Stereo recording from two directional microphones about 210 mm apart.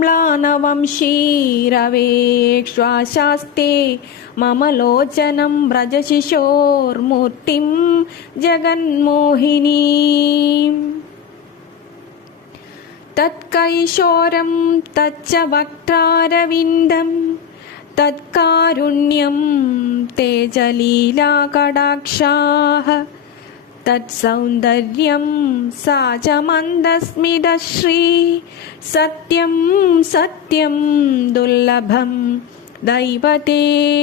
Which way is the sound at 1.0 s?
45° left (ahead or behind).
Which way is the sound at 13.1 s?
50° left (ahead or behind).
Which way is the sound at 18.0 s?
50° left (ahead or behind).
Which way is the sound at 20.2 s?
50° left (ahead or behind).